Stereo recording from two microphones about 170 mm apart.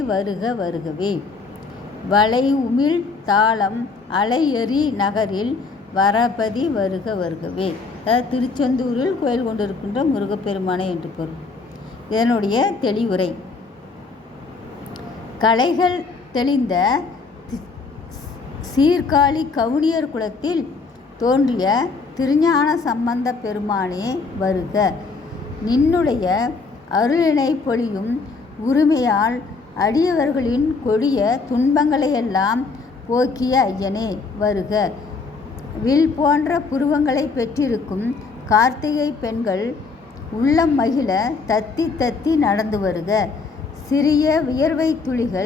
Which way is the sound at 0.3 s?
25° left (ahead or behind).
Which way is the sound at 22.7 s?
20° left (ahead or behind).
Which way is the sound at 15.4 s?
25° left (ahead or behind).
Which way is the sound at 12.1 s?
25° left (ahead or behind).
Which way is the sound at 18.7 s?
25° left (ahead or behind).